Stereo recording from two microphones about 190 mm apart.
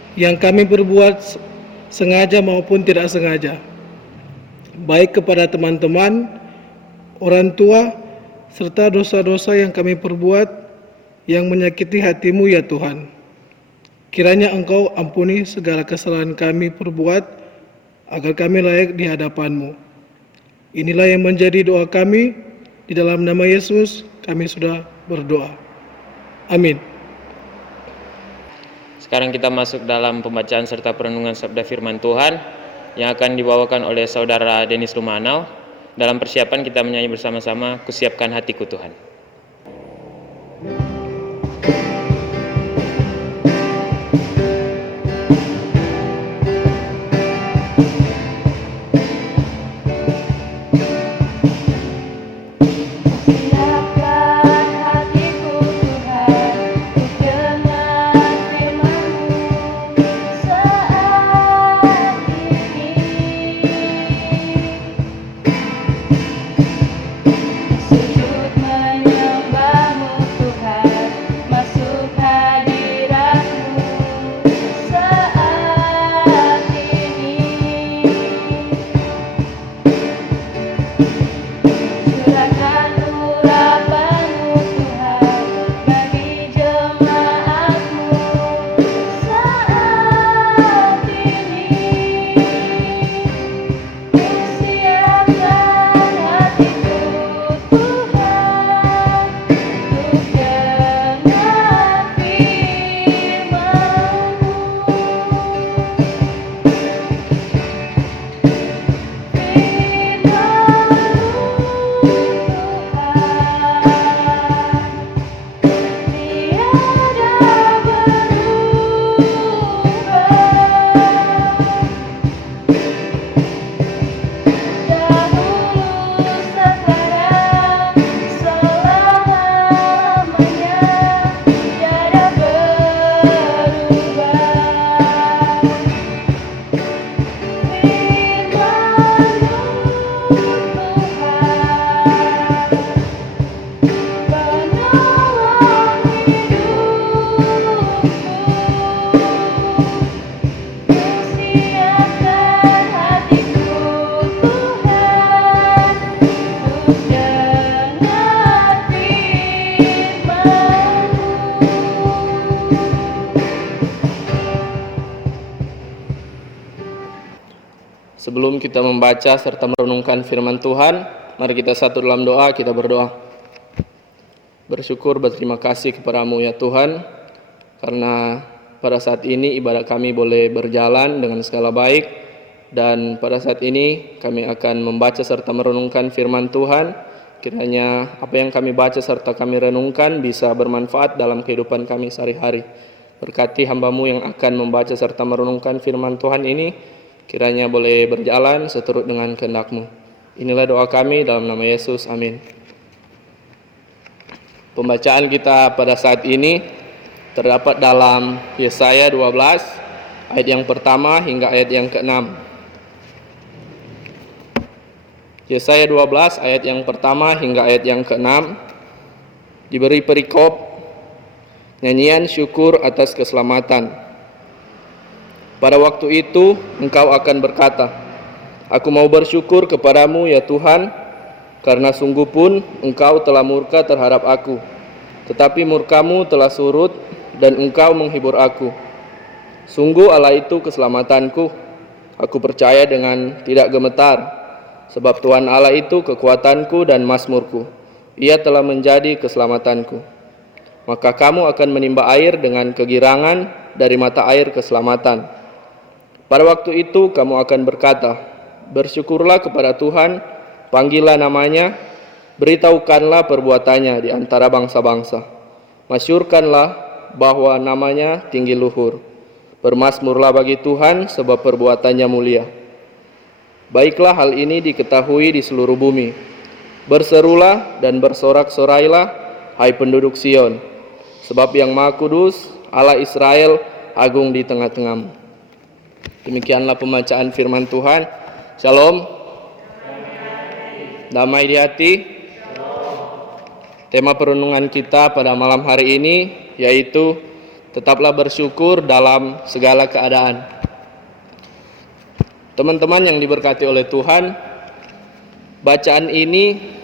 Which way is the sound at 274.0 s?
35° left (ahead or behind).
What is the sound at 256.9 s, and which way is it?
A man's voice, 40° left (ahead or behind).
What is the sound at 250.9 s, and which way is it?
A man's voice, 40° left (ahead or behind).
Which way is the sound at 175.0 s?
25° left (ahead or behind).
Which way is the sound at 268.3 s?
40° left (ahead or behind).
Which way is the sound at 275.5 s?
40° left (ahead or behind).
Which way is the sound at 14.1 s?
40° left (ahead or behind).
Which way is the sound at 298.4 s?
30° left (ahead or behind).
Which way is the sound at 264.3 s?
30° left (ahead or behind).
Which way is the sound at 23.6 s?
45° left (ahead or behind).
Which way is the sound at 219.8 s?
35° left (ahead or behind).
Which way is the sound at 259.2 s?
35° left (ahead or behind).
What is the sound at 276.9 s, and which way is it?
A man's voice, 30° left (ahead or behind).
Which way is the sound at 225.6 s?
35° left (ahead or behind).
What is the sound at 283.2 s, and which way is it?
A man's voice, 30° left (ahead or behind).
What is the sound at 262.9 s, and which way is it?
A man's voice, 35° left (ahead or behind).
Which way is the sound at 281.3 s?
30° left (ahead or behind).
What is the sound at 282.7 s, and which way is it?
A man's voice, 35° left (ahead or behind).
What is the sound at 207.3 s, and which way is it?
A man's voice, 30° left (ahead or behind).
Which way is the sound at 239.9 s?
30° left (ahead or behind).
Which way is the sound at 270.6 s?
40° left (ahead or behind).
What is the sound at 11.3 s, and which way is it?
A man's voice, 40° left (ahead or behind).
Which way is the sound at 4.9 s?
45° left (ahead or behind).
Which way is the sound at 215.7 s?
35° left (ahead or behind).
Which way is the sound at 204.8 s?
30° left (ahead or behind).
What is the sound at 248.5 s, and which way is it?
A man's voice, 35° left (ahead or behind).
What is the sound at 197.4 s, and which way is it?
A man's voice, 30° left (ahead or behind).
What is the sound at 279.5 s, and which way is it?
A man's voice, 35° left (ahead or behind).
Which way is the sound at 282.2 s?
10° left (ahead or behind).